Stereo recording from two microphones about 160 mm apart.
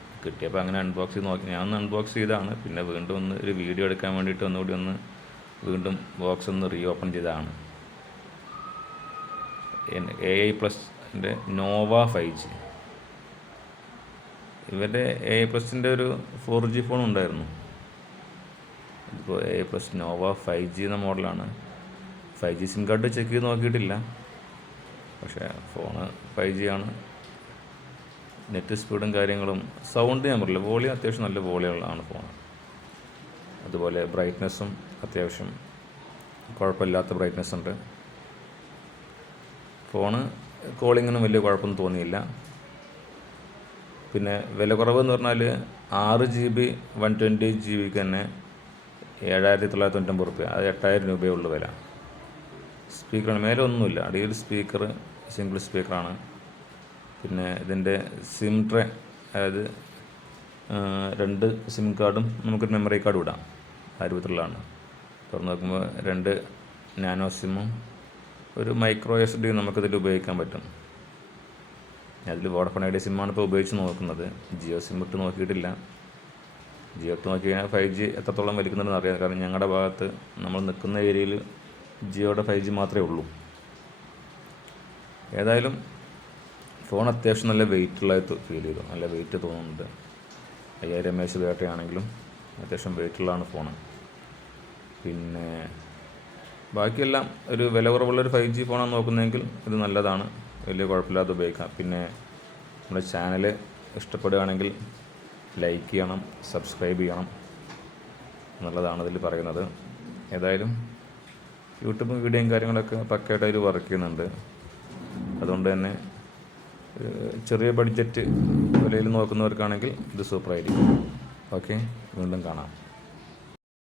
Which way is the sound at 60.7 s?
10° left (ahead or behind).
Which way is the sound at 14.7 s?
10° left (ahead or behind).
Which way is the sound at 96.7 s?
20° left (ahead or behind).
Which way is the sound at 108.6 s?
20° left (ahead or behind).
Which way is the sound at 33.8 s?
20° left (ahead or behind).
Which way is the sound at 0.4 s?
5° left (ahead or behind).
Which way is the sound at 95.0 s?
15° left (ahead or behind).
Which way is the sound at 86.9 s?
15° left (ahead or behind).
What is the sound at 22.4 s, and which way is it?
Speech, 15° left (ahead or behind).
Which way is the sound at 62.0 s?
15° left (ahead or behind).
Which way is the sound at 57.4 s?
15° left (ahead or behind).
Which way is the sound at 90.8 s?
15° left (ahead or behind).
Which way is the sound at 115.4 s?
20° left (ahead or behind).